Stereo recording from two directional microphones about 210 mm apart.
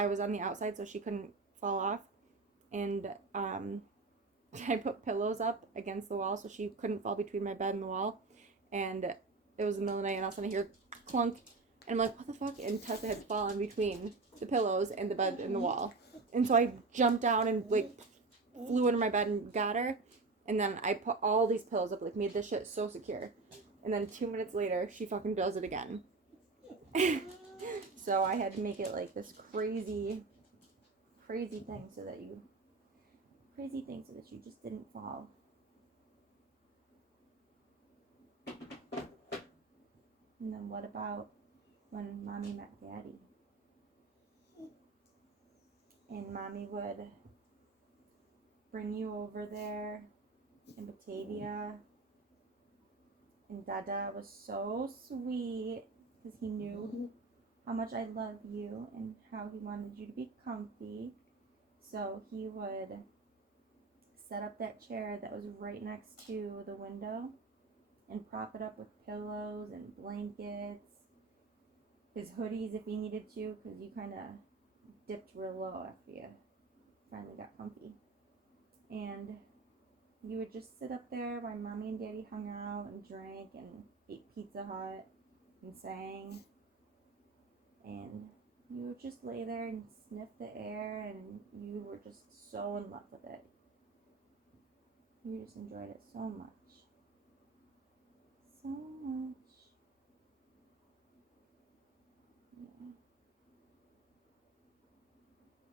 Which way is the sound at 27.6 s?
40° right (ahead or behind).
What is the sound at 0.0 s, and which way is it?
A woman's voice, 35° right (ahead or behind).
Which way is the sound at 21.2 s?
35° right (ahead or behind).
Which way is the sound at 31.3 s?
40° right (ahead or behind).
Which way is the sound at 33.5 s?
45° right (ahead or behind).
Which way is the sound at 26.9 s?
35° right (ahead or behind).